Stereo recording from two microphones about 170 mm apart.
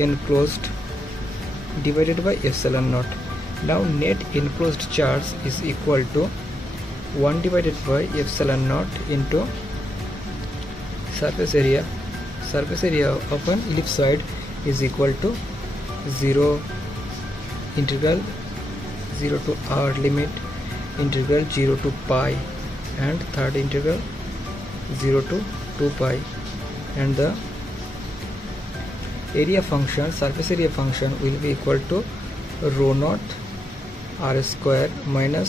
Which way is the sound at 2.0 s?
15° left (ahead or behind).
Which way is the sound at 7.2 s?
10° left (ahead or behind).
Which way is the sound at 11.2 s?
5° left (ahead or behind).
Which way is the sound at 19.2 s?
15° left (ahead or behind).